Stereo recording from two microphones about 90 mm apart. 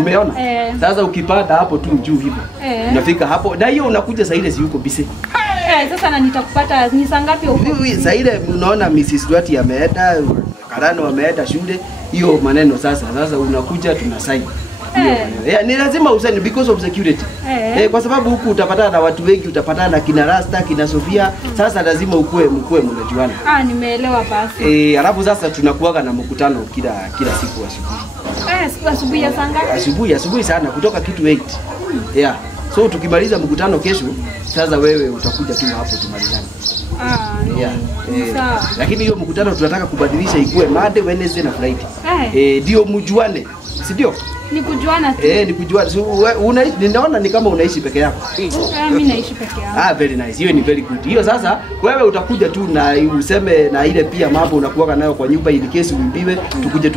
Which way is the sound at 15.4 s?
5° left (ahead or behind).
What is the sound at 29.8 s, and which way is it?
A man's voice, 10° left (ahead or behind).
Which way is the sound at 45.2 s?
10° left (ahead or behind).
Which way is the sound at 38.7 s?
10° left (ahead or behind).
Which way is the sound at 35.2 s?
30° right (ahead or behind).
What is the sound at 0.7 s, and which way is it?
Speech, 5° left (ahead or behind).